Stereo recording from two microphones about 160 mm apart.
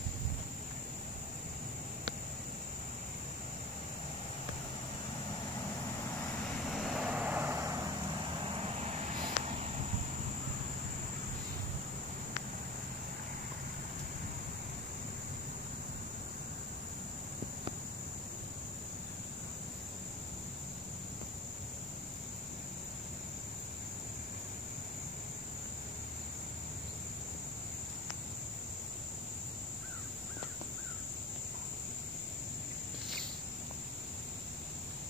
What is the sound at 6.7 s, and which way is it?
Vehicle, centre (ahead or behind).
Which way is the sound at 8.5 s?
35° right (ahead or behind).